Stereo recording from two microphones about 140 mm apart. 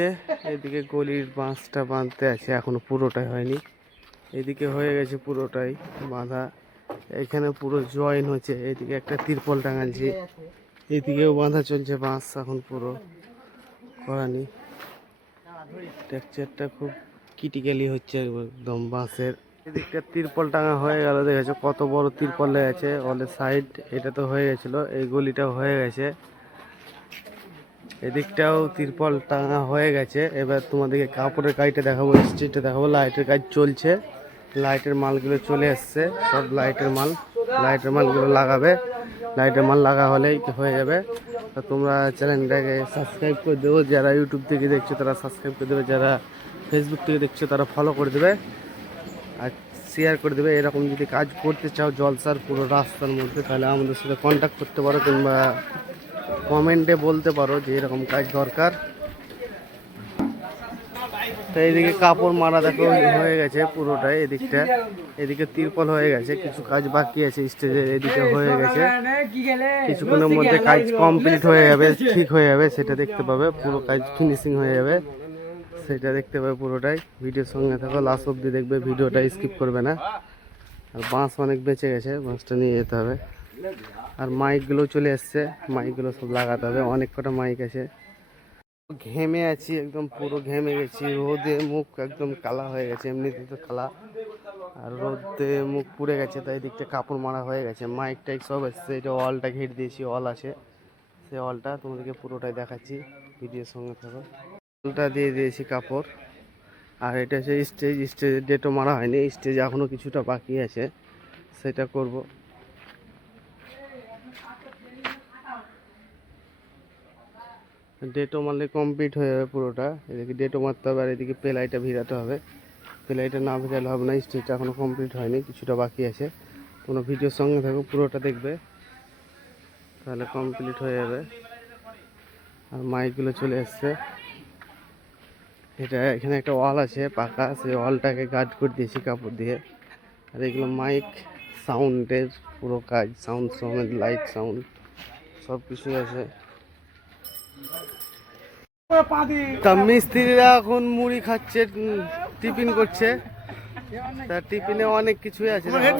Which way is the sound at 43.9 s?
25° right (ahead or behind).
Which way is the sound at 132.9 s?
5° left (ahead or behind).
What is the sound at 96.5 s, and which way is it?
Speech, 25° right (ahead or behind).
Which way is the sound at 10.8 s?
55° right (ahead or behind).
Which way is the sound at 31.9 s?
35° right (ahead or behind).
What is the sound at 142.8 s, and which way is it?
A man's voice, 5° right (ahead or behind).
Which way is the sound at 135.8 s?
Centre (ahead or behind).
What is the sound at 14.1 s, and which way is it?
A man's voice, 25° right (ahead or behind).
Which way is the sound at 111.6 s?
10° right (ahead or behind).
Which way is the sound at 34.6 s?
10° right (ahead or behind).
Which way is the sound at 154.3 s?
10° right (ahead or behind).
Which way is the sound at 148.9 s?
15° right (ahead or behind).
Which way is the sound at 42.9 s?
60° right (ahead or behind).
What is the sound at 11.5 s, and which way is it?
A man's voice, 35° right (ahead or behind).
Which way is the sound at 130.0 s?
5° right (ahead or behind).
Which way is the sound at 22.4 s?
25° right (ahead or behind).